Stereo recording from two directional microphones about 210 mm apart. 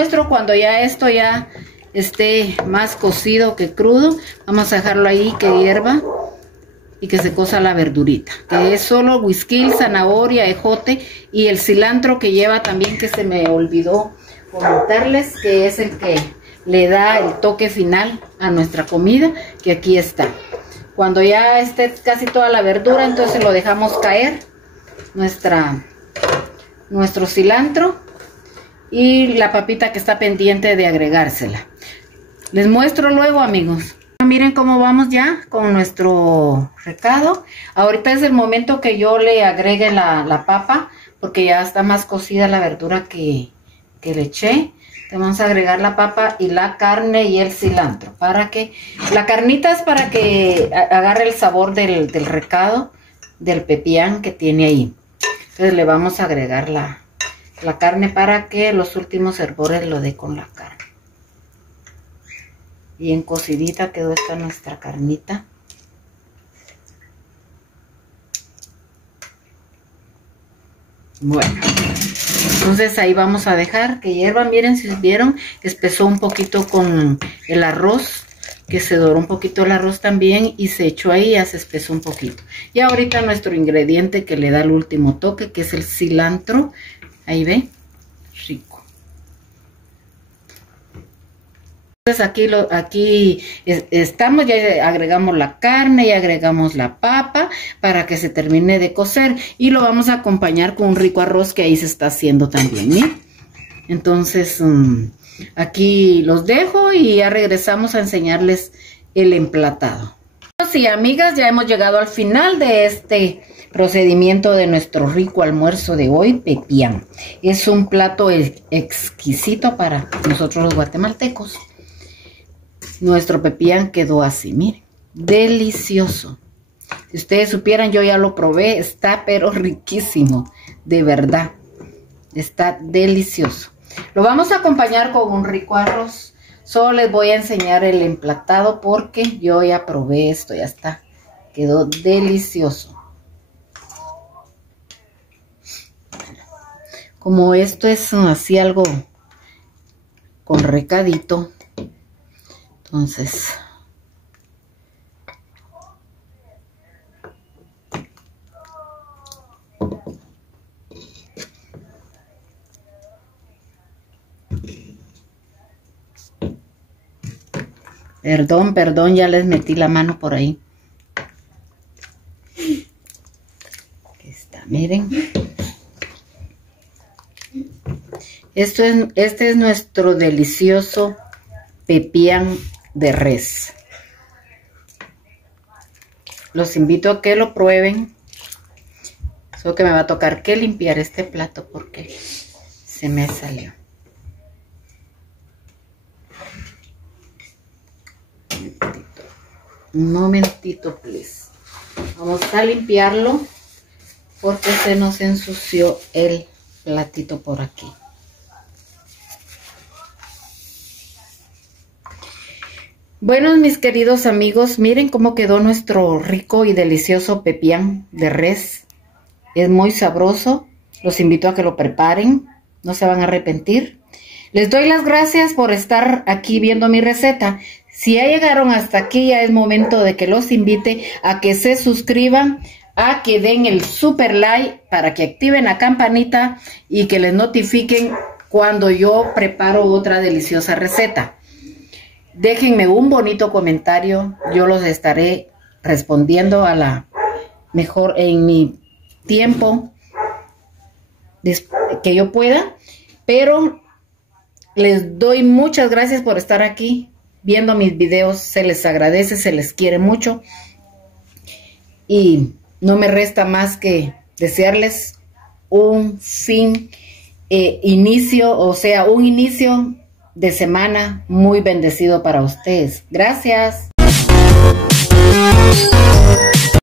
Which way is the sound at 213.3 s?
60° right (ahead or behind).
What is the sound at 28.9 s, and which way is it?
Speech, 50° right (ahead or behind).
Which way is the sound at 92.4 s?
55° right (ahead or behind).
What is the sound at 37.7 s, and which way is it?
Speech, 50° right (ahead or behind).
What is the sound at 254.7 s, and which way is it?
Speech, 55° right (ahead or behind).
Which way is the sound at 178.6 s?
40° right (ahead or behind).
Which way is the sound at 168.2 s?
40° right (ahead or behind).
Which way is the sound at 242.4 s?
55° right (ahead or behind).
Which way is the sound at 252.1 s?
55° right (ahead or behind).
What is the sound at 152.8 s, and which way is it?
Speech, 40° right (ahead or behind).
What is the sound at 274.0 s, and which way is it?
Music, centre (ahead or behind).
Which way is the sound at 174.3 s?
40° right (ahead or behind).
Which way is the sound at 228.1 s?
40° right (ahead or behind).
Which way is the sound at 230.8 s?
40° right (ahead or behind).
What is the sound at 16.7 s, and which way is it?
Speech, 50° right (ahead or behind).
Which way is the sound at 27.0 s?
50° right (ahead or behind).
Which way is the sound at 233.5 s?
30° right (ahead or behind).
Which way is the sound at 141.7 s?
50° right (ahead or behind).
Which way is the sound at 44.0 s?
50° right (ahead or behind).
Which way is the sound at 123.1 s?
40° right (ahead or behind).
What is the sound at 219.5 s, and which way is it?
A woman's voice, 40° right (ahead or behind).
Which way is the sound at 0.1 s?
55° right (ahead or behind).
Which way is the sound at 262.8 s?
55° right (ahead or behind).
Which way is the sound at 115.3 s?
45° right (ahead or behind).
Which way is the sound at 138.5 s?
50° right (ahead or behind).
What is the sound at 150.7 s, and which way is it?
Speech, 40° right (ahead or behind).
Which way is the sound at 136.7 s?
50° right (ahead or behind).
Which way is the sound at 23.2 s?
50° right (ahead or behind).